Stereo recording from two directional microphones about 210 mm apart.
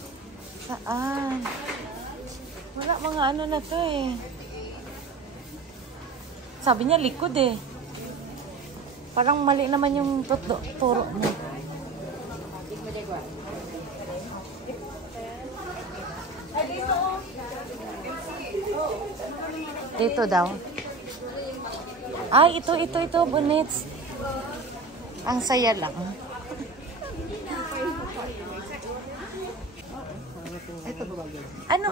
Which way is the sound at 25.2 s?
20° right (ahead or behind).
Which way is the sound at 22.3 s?
25° right (ahead or behind).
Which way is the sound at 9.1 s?
30° right (ahead or behind).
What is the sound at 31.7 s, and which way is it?
A woman's voice, 20° right (ahead or behind).